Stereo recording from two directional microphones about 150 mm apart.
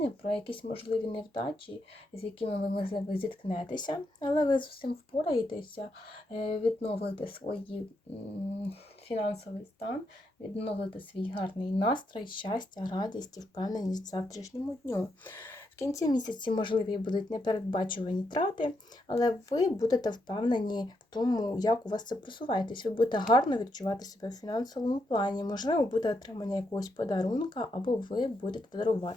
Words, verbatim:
про якісь можливі невдачі, з якими ви, можливо, зіткнетеся, але ви з усім впораєтеся, відновите свій фінансовий стан, відновите свій гарний настрій, щастя, радість і впевненість в завтрашньому дню. В кінці місяці можливі будуть непередбачувані трати, але ви будете впевнені в тому, як у вас це просуваєтесь. Ви будете гарно відчувати себе в фінансовому плані. Можливо, буде отримання якогось подарунка, або ви будете дарувати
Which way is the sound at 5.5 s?
35° left (ahead or behind).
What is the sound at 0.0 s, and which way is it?
Speech, 40° left (ahead or behind).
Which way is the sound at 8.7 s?
40° left (ahead or behind).